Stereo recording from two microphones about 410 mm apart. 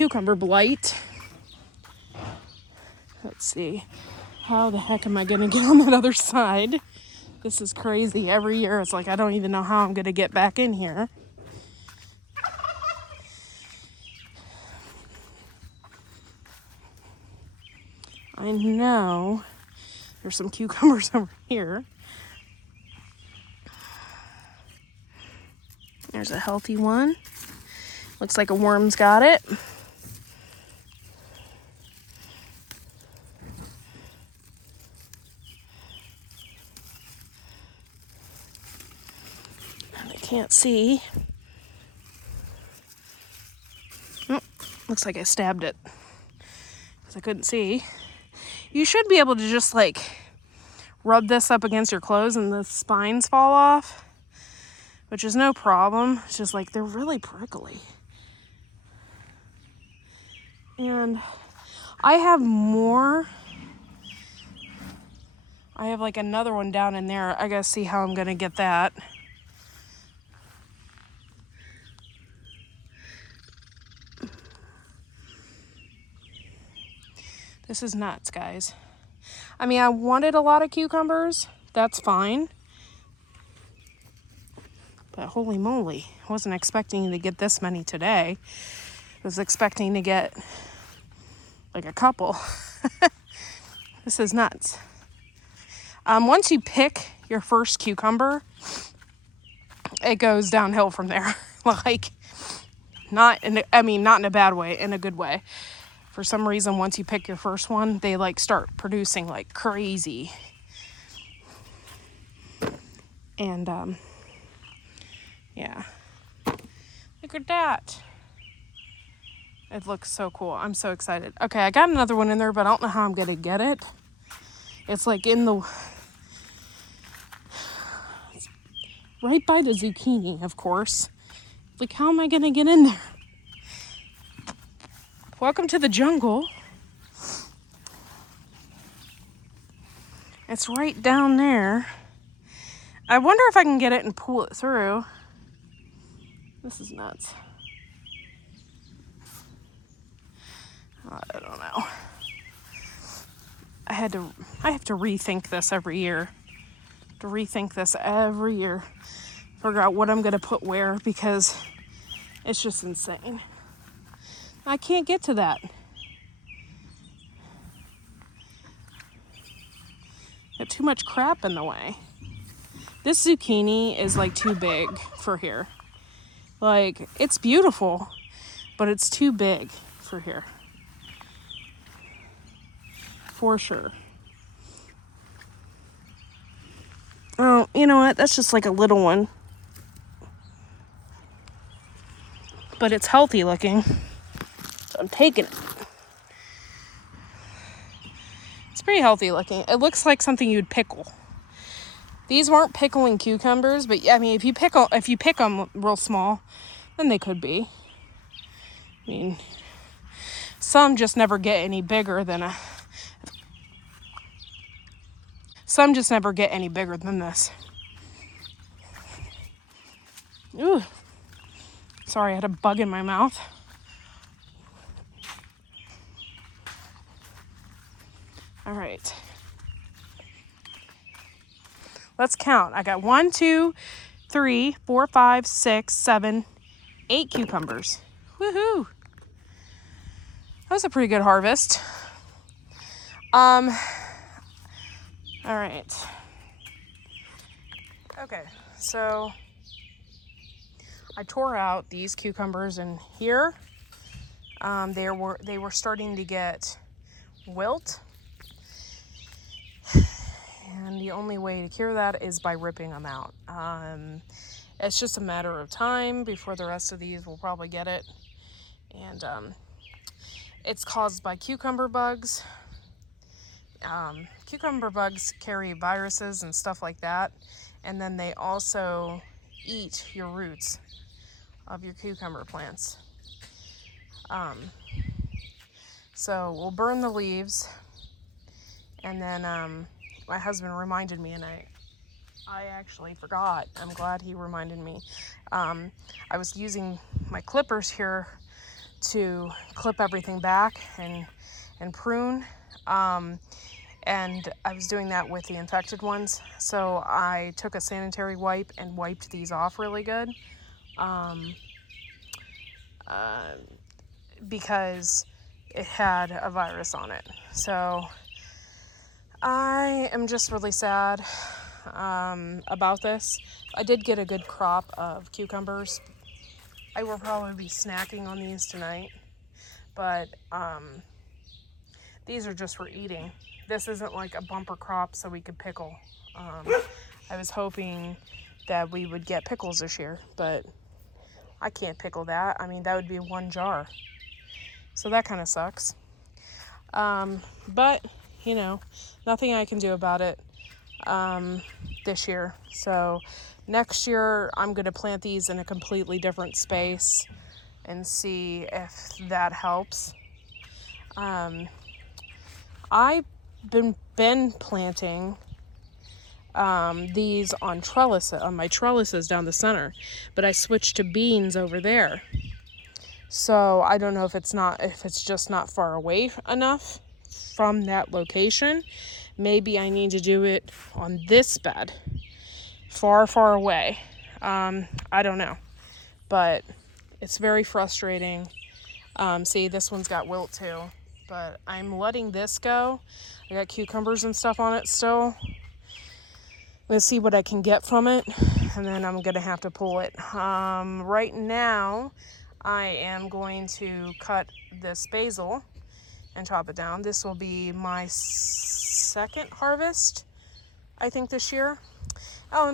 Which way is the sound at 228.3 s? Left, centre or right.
Centre.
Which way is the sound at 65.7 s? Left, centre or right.
Centre.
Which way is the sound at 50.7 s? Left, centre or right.
Centre.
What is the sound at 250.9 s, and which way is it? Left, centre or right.
Speech, centre.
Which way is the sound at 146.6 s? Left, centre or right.
Centre.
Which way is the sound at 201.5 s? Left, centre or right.
Centre.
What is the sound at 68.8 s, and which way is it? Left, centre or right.
Speech, centre.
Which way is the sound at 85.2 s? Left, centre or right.
Centre.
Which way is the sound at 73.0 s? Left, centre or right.
Centre.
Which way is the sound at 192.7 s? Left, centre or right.
Centre.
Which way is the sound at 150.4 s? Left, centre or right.
Centre.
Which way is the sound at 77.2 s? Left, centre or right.
Centre.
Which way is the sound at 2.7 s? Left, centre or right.
Centre.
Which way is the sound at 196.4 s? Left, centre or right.
Centre.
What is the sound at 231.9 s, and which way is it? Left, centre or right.
Speech, centre.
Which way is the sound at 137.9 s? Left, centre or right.
Centre.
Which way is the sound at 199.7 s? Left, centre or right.
Centre.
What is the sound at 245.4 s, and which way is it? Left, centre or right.
A woman's voice, centre.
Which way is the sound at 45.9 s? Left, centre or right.
Centre.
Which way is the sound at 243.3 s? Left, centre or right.
Centre.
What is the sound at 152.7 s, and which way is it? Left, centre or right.
Cricket, centre.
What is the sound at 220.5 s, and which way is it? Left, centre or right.
A woman's voice, centre.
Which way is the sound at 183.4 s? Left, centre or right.
Centre.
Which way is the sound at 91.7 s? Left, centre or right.
Centre.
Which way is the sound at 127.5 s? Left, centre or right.
Centre.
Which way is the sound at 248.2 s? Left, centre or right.
Centre.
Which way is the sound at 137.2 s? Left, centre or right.
Centre.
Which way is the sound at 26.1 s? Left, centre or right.
Centre.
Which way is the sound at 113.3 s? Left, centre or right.
Centre.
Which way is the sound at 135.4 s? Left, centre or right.
Centre.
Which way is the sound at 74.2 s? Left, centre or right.
Centre.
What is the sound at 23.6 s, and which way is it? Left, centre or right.
Gasp, centre.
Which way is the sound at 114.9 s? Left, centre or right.
Centre.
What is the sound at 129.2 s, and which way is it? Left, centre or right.
Speech, centre.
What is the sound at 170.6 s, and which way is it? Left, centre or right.
Speech, centre.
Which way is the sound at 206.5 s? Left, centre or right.
Centre.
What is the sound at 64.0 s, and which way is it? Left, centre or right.
Bird, centre.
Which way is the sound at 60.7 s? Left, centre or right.
Centre.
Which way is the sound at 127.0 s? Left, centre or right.
Centre.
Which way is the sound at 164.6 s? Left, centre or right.
Centre.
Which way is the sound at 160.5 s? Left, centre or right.
Centre.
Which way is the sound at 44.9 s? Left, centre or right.
Centre.